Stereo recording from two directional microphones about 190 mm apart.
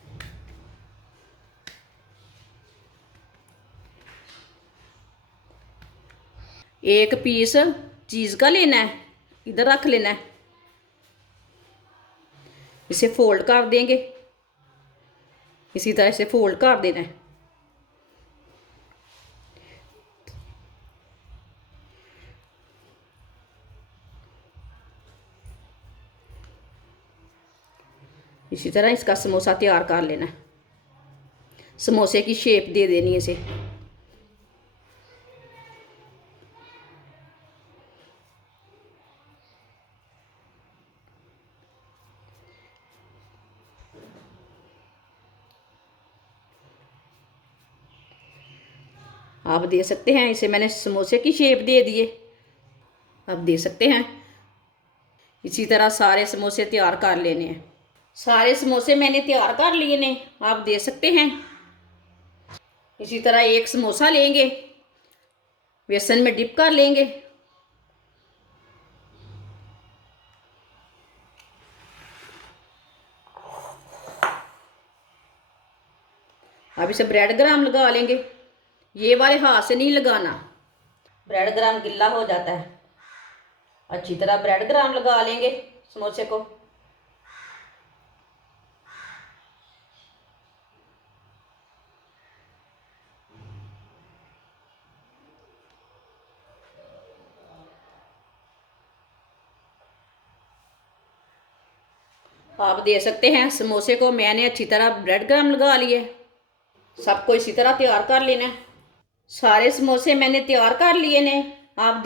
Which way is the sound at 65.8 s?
55° left (ahead or behind).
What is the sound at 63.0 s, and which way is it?
A woman's voice, 40° left (ahead or behind).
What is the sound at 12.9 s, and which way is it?
Speech, 50° left (ahead or behind).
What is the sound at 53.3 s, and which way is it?
A woman's voice, 50° left (ahead or behind).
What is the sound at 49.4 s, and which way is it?
A woman's voice, 50° left (ahead or behind).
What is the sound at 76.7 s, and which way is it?
A woman's voice, 50° left (ahead or behind).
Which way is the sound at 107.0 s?
45° left (ahead or behind).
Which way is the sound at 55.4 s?
50° left (ahead or behind).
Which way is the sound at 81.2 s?
35° left (ahead or behind).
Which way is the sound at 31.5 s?
50° left (ahead or behind).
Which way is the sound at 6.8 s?
55° left (ahead or behind).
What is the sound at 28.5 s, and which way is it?
Speech, 50° left (ahead or behind).